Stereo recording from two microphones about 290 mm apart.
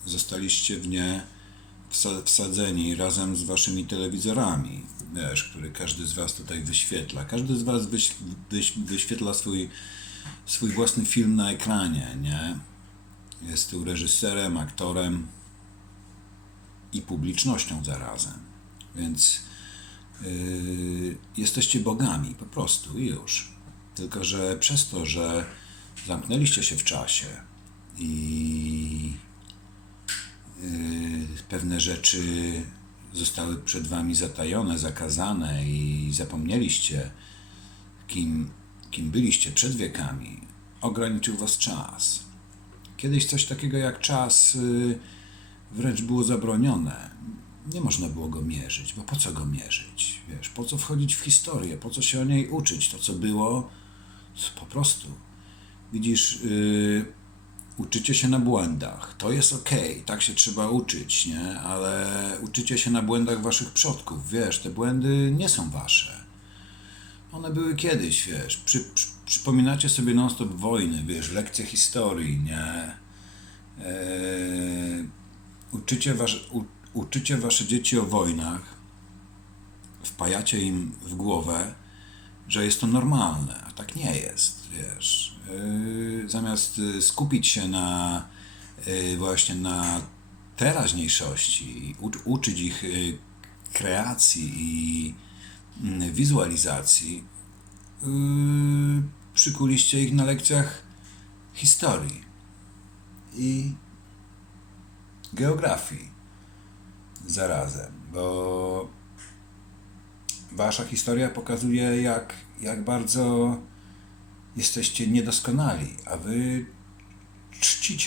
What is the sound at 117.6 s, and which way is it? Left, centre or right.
Speech, centre.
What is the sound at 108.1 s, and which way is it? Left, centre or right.
Mantra, left.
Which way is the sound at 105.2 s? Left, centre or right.
Centre.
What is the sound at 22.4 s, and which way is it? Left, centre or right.
Speech, left.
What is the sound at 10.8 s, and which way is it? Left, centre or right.
Speech, left.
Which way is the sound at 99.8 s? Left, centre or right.
Centre.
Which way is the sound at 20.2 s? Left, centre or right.
Left.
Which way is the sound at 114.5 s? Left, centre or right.
Centre.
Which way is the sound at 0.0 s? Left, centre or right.
Left.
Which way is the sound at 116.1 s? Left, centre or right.
Left.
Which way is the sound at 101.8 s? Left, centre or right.
Left.